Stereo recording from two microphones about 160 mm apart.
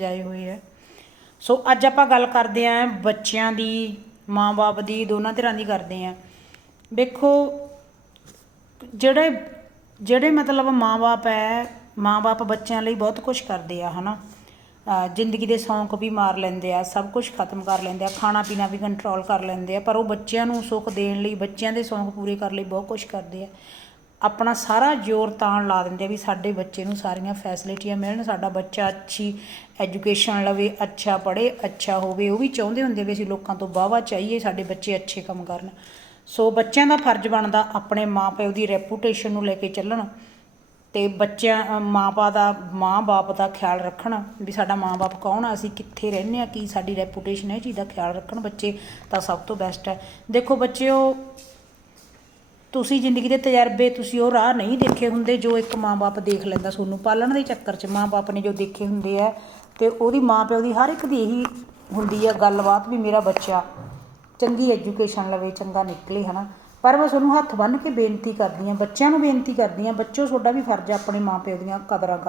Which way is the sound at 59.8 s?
40° right (ahead or behind).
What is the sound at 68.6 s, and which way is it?
A woman's voice, 45° right (ahead or behind).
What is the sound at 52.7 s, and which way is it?
A woman's voice, 15° left (ahead or behind).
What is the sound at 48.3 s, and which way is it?
A woman's voice, 20° left (ahead or behind).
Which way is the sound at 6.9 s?
40° right (ahead or behind).